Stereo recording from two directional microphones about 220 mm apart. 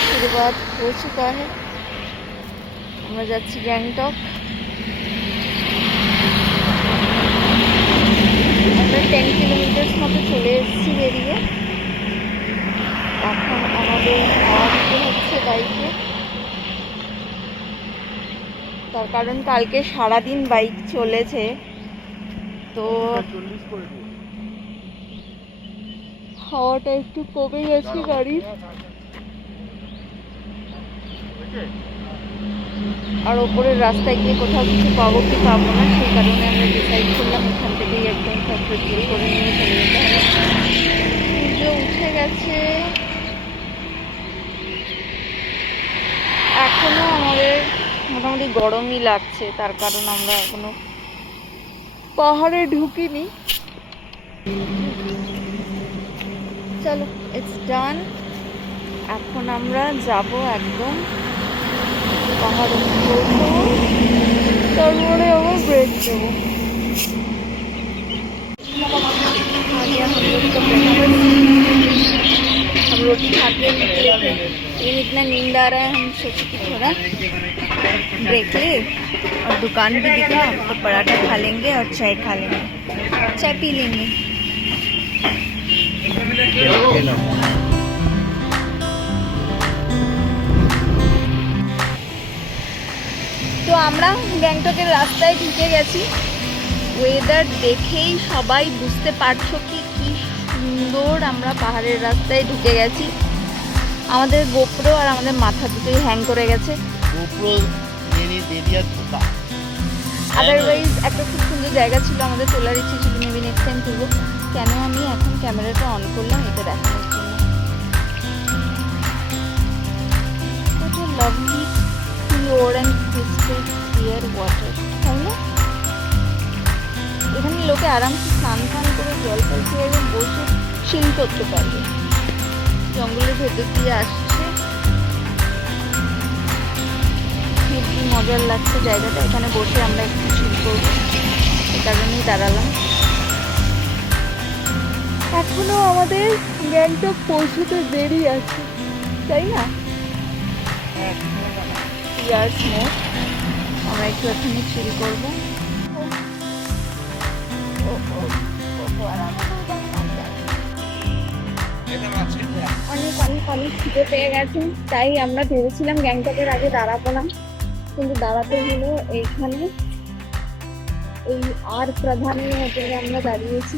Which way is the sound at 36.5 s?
50° right (ahead or behind).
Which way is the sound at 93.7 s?
5° right (ahead or behind).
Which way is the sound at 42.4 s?
20° left (ahead or behind).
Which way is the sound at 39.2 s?
40° right (ahead or behind).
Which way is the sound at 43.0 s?
15° left (ahead or behind).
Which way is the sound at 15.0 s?
30° right (ahead or behind).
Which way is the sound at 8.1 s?
30° left (ahead or behind).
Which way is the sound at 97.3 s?
5° right (ahead or behind).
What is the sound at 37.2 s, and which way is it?
Speech, 15° right (ahead or behind).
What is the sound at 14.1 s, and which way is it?
Speech, 35° left (ahead or behind).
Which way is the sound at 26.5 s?
10° left (ahead or behind).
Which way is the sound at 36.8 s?
30° right (ahead or behind).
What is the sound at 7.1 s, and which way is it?
Vehicle, 10° left (ahead or behind).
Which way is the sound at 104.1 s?
5° right (ahead or behind).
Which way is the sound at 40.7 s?
30° left (ahead or behind).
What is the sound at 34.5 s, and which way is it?
Speech, 30° left (ahead or behind).